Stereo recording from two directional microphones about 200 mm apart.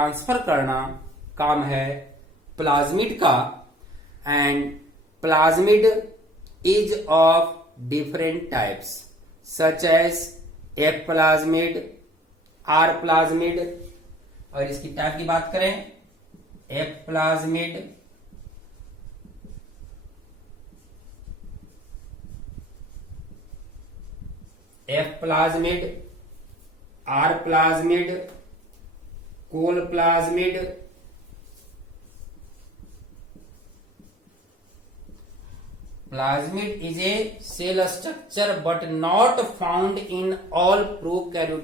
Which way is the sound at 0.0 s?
10° right (ahead or behind).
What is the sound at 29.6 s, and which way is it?
Speech, 40° right (ahead or behind).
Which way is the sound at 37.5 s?
20° right (ahead or behind).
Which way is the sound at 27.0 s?
40° right (ahead or behind).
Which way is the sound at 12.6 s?
15° right (ahead or behind).